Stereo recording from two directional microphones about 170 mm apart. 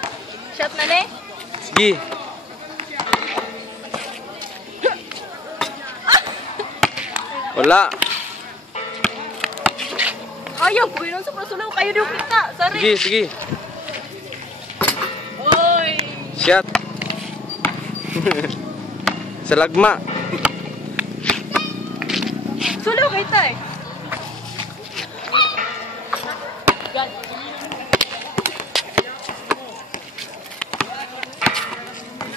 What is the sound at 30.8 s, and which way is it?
Chop, 5° left (ahead or behind).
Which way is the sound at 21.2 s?
5° left (ahead or behind).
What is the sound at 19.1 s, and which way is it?
Chop, 5° left (ahead or behind).